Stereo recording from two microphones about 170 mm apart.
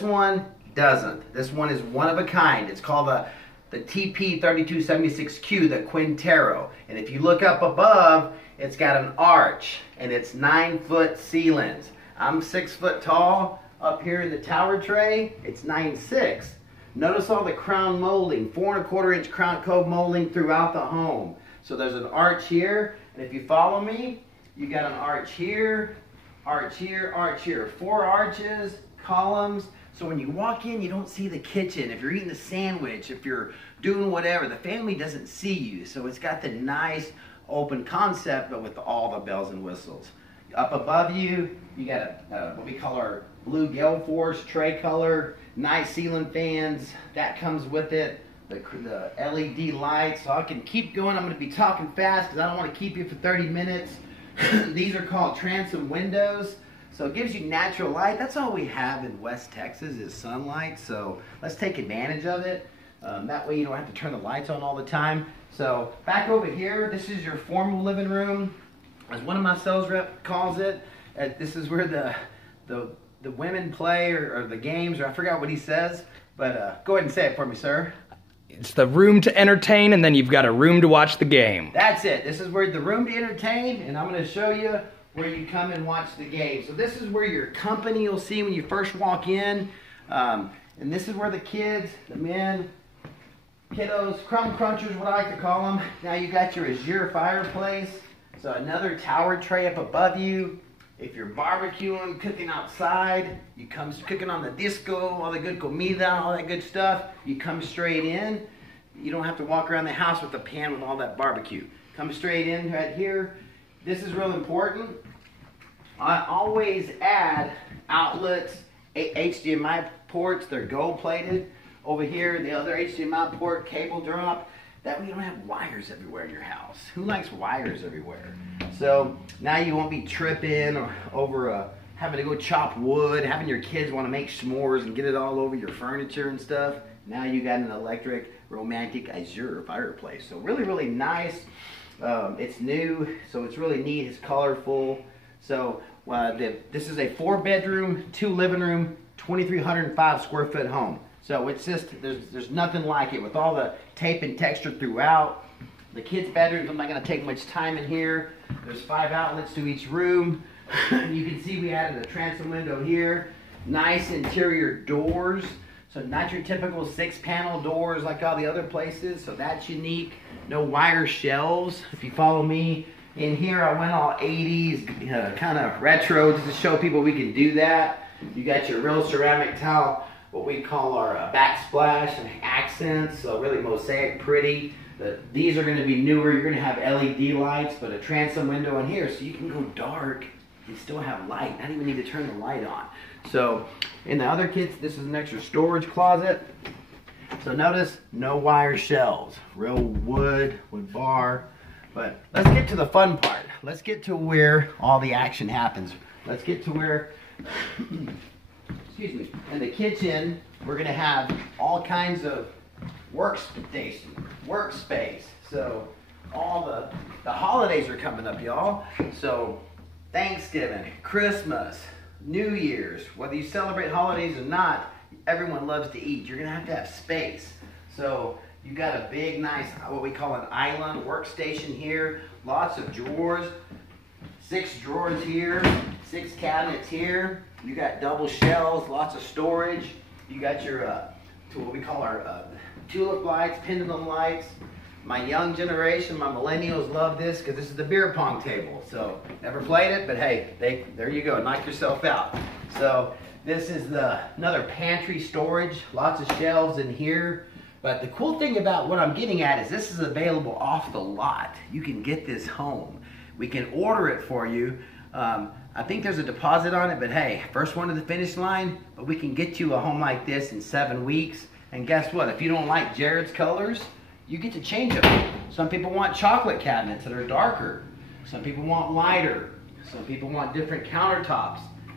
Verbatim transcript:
one doesn't. This one is one of a kind. It's called the, the T P thirty-two seventy-six Q, the Quintero. And if you look up above, it's got an arch, and it's nine foot ceilings. I'm six foot tall. Up here in the tower tray, it's nine six. Notice all the crown molding, four and a quarter inch crown cove molding throughout the home. So there's an arch here, and if you follow me, you got an arch here, arch here, arch here. Four arches, columns. So when you walk in, you don't see the kitchen. If you're eating a sandwich, if you're doing whatever, the family doesn't see you. So it's got the nice open concept, but with all the bells and whistles. Up above you, you got a, uh, what we call our blue Gale Force tray color, nice ceiling fans. That comes with it. The, the L E D lights. So I can keep going. I'm going to be talking fast because I don't want to keep you for thirty minutes. These are called transom windows. So it gives you natural light. That's all we have in West Texas is sunlight. So let's take advantage of it. Um, that way you don't have to turn the lights on all the time. So back over here, this is your formal living room. As one of my sales reps calls it, uh, this is where the, the, the women play or, or the games, or I forgot what he says. But uh, go ahead and say it for me, sir. It's the room to entertain, and then you've got a room to watch the game. That's it. This is where the room to entertain, and I'm going to show you where you come and watch the game. So this is where your company you'll see when you first walk in. Um, and this is where the kids, the men, kiddos, crumb crunchers, what I like to call them. Now you got your Azure fireplace. So another tower tray up above you. If you're barbecuing, cooking outside, you come cooking on the disco, all the good comida, all that good stuff, you come straight in. You don't have to walk around the house with a pan with all that barbecue. Come straight in right here. This is real important. I always add outlets, H D M I ports. They're gold plated. Over here, the other H D M I port, cable drop. That way you don't have wires everywhere in your house. Who likes wires everywhere? So now you won't be tripping or over uh, having to go chop wood, having your kids want to make s'mores and get it all over your furniture and stuff. Now you got an electric, romantic Azure fireplace. So really, really nice. Um, it's new, so it's really neat. It's colorful. So uh, the, this is a four bedroom, two living room, twenty-three oh five square foot home. So it's just, there's, there's nothing like it with all the tape and texture throughout. The kids' bedrooms, I'm not going to take much time in here. There's five outlets to each room. You can see we added a transom window here. Nice interior doors. So not your typical six panel doors like all the other places. So that's unique. No wire shelves. If you follow me in here, I went all eighties, uh, kind of retro to show people we can do that. You got your real ceramic tile, what we call our uh, backsplash and accents, so really mosaic pretty. The, these are going to be newer. You're going to have L E D lights, but a transom window in here, so you can go dark and still have light. Not even need to turn the light on. So in the other kits, this is an extra storage closet. So notice no wire shelves, real wood, wood bar. But let's get to the fun part. Let's get to where all the action happens. Let's get to where excuse me, in the kitchen, we're going to have all kinds of workstation, workspace. So all the, the holidays are coming up, y'all. So Thanksgiving, Christmas, New Year's, whether you celebrate holidays or not, everyone loves to eat. You're going to have to have space. So you got a big, nice, what we call an island workstation here. Lots of drawers. Six drawers here. Six cabinets here. You got double shelves, lots of storage. You got your, uh, to what we call our uh, tulip lights, pendulum lights. My young generation, my millennials love this because this is the beer pong table. So never played it, but hey, they, there you go, knock yourself out. So this is the another pantry storage, lots of shelves in here. But the cool thing about what I'm getting at is this is available off the lot. You can get this home. We can order it for you. Um, I think there's a deposit on it, but hey, first one to the finish line, but we can get you a home like this in seven weeks. And guess what? If you don't like Jared's colors, you get to change them. Some people want chocolate cabinets that are darker. Some people want lighter. Some people want different countertops.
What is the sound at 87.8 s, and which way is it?
Speech, 5° left (ahead or behind).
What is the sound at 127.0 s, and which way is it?
Speech, 5° left (ahead or behind).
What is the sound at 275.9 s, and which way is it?
Speech, 5° right (ahead or behind).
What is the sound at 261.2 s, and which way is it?
Speech, 5° right (ahead or behind).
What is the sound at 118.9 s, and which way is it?
Speech, centre (ahead or behind).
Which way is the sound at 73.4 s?
10° left (ahead or behind).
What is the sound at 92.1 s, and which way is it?
Speech, 5° left (ahead or behind).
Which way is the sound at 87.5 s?
20° left (ahead or behind).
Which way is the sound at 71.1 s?
5° left (ahead or behind).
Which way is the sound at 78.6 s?
Centre (ahead or behind).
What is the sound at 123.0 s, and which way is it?
Speech, 5° right (ahead or behind).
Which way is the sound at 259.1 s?
5° right (ahead or behind).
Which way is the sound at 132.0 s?
10° right (ahead or behind).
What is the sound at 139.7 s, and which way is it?
Speech, centre (ahead or behind).